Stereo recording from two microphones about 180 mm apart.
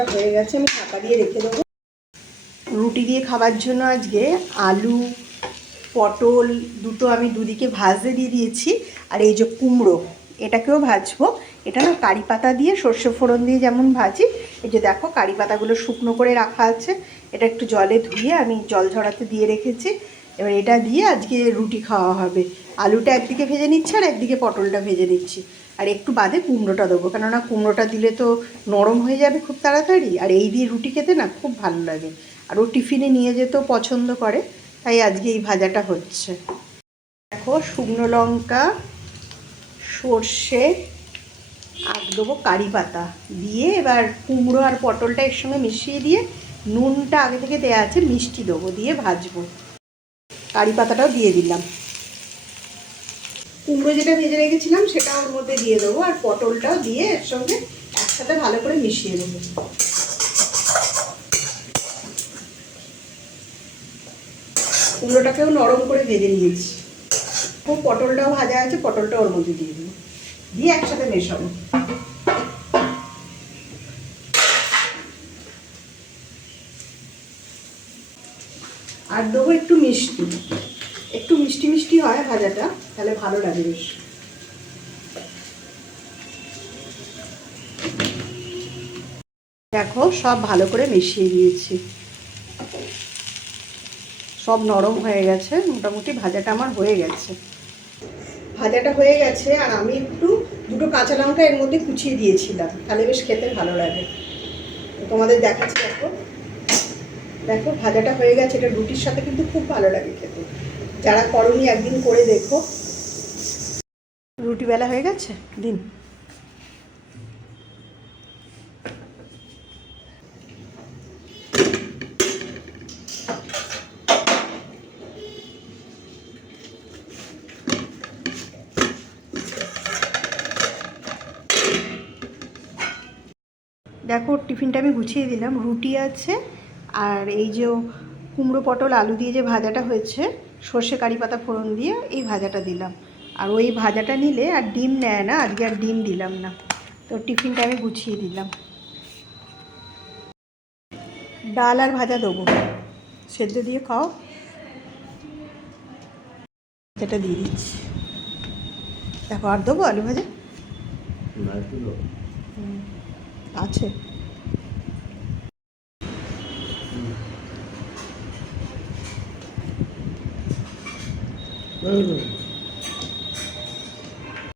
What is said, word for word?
হয়ে গেছে, আমি ঢাকা দিয়ে রেখে দেবো। রুটি দিয়ে খাবার জন্য আজকে আলু পটল দুটো আমি দুদিকে ভাজতে দিয়ে দিয়েছি। আর এই যে কুমড়ো, এটাকেও ভাজবো। এটা না কারি পাতা দিয়ে সর্ষে ফোড়ন দিয়ে যেমন ভাজি, এই যে দেখো কারি পাতাগুলো শুকনো করে রাখা আছে, এটা একটু জলে ধুয়ে আমি জল ঝরাতে দিয়ে রেখেছি। এবার এটা দিয়ে আজকে রুটি খাওয়া হবে। আলুটা একদিকে ভেজে নিচ্ছি আর একদিকে পটলটা ভেজে নিচ্ছি। আর একটু বাদে কুমড়োটা দেবো, কেননা কুমড়োটা দিলে তো নরম হয়ে যাবে খুব তাড়াতাড়ি, আর এই দিয়ে রুটি খেতে না খুব ভালো লাগে। আর ও টিফিনে নিয়ে যেতেও পছন্দ করে, তাই আজকে এই ভাজাটা হচ্ছে। দেখো শুকনো লঙ্কা সর্ষে আর দেবো কারি পাতা দিয়ে এবার কুমড়ো আর পটলটা এর সঙ্গে মিশিয়ে দিয়ে নুনটা আগে থেকে দেওয়া আছে, মিষ্টি দেবো, দিয়ে ভাজবো। কারি পাতাটাও দিয়ে দিলাম। কুমড়ো যেটা ভেজে রেখেছিলাম সেটা ওর মধ্যে দিয়ে দেবো, আর পটলটাও দিয়ে এর সঙ্গে একসাথে ভালো করে মিশিয়ে দেবো। কুমড়োটাকেও নরম করে ভেজে নিয়েছি। ও পটলটাও ভাজা আছে, পটলটা ওর মধ্যে দিয়ে দেবো, দিয়ে একসাথে মেশাবো। আর দেবো একটু মিষ্টি, একটু মিষ্টি মিষ্টি হয় ভাজাটা, তাহলে ভালো লাগে বেশ। দেখো সব ভালো করে মিশিয়ে দিয়েছি, সব নরম হয়ে গেছে। মোটামুটি ভাজাটা আমার হয়ে গেছে। ভাজাটা হয়ে গেছে আর আমি একটু দুটো কাঁচা লঙ্কা এর মধ্যে কুচিয়ে দিয়েছিলাম, তাহলে বেশ খেতে ভালো লাগে। তোমাদের দেখাচ্ছি। দেখো দেখো ভাজাটা হয়ে গেছে। এটা রুটির সাথে কিন্তু খুব ভালো লাগে খেতে। যারা করনি একদিন করে দেখো। রুটি বেলা হয়ে গেছে দিন। দেখো টিফিনটা আমি গুছিয়ে দিলাম। রুটি আছে আর এই যে কুমড়ো পটল আলু দিয়ে যে ভাজাটা হয়েছে সর্ষে কারি পাতা ফোড়ন দিয়ে, এই ভাজাটা দিলাম। আর ওই ভাজাটা নিলে আর ডিম নেয় না, আজকে আর ডিম দিলাম না। তো টিফিনটা আমি গুছিয়ে দিলাম। ডাল আর ভাজা দেবো, সেদ্ধ দিয়ে খাও। এটা দিয়ে দিচ্ছি। দেখো আর দেবো আলু ভাজা আছে।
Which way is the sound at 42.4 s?
10° right (ahead or behind).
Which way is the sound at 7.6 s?
5° right (ahead or behind).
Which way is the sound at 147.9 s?
10° right (ahead or behind).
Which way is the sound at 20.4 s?
5° left (ahead or behind).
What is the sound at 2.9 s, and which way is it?
Speech, 10° right (ahead or behind).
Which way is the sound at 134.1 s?
5° right (ahead or behind).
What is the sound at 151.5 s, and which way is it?
A woman's voice, 15° left (ahead or behind).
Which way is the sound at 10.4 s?
Centre (ahead or behind).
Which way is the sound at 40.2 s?
10° right (ahead or behind).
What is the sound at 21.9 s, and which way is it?
Speech, centre (ahead or behind).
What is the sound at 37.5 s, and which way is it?
Speech, 5° right (ahead or behind).